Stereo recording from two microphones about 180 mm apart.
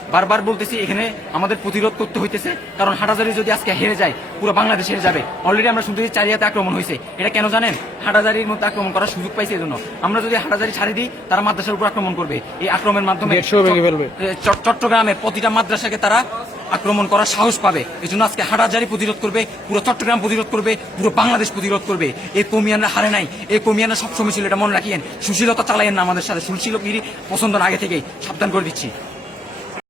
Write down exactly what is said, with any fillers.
বারবার বলতেছি এখানে আমাদের প্রতিরোধ করতে হইতেছে, কারণ হাটহাজারী যদি আজকে হেরে যায় পুরো বাংলাদেশ হেরে যাবে। অলরেডি আমরা শুনতেছি চারিয়াতে আক্রমণ হয়েছে, এটা কেন জানেন? হাটহাজারীর মধ্যে আক্রমণ করার সুযোগ পাইছে এজন্য। আমরা যদি হাটহাজারী ছাড়ি দিই তারা মাদ্রাসার উপর আক্রমণ করবে, এই আক্রমণের মাধ্যমে চট্টগ্রামের প্রতিটা মাদ্রাসাকে তারা আক্রমণ করার সাহস পাবে। এই জন্য আজকে হাটহাজারী প্রতিরোধ করবে, পুরো চট্টগ্রাম প্রতিরোধ করবে, পুরো বাংলাদেশ প্রতিরোধ করবে। এই কমিয়ানরা হারে নাই, এই কমিয়ানরা সবসময় ছিল, এটা মনে রাখিয়েন। সুশীলতা চালাইয়েন না আমাদের সাথে, সুশীলগিরি পছন্দ না আগে থেকেই, সাবধান করে দিচ্ছি।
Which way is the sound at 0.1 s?
5° left (ahead or behind).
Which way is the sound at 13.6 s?
25° left (ahead or behind).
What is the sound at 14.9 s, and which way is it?
A man's voice, centre (ahead or behind).